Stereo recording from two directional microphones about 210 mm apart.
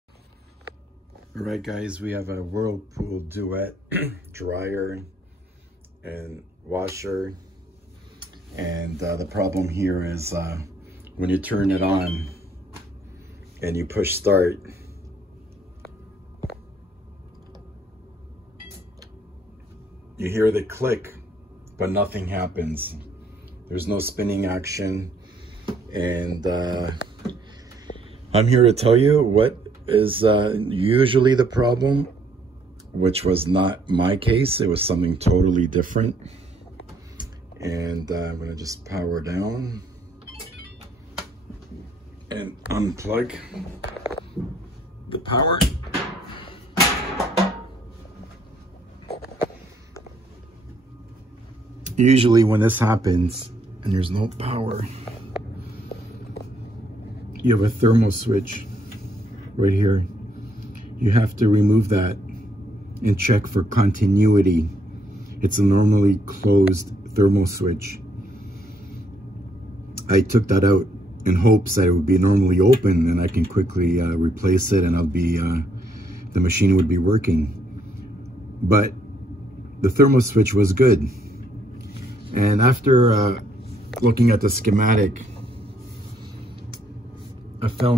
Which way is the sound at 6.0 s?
10° right (ahead or behind).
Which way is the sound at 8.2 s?
20° right (ahead or behind).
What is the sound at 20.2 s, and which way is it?
Speech, 10° right (ahead or behind).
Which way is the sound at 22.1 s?
10° right (ahead or behind).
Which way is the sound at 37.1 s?
15° right (ahead or behind).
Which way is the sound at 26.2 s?
20° right (ahead or behind).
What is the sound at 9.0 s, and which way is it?
Speech, 15° right (ahead or behind).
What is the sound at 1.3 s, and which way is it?
Speech, centre (ahead or behind).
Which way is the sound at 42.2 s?
20° right (ahead or behind).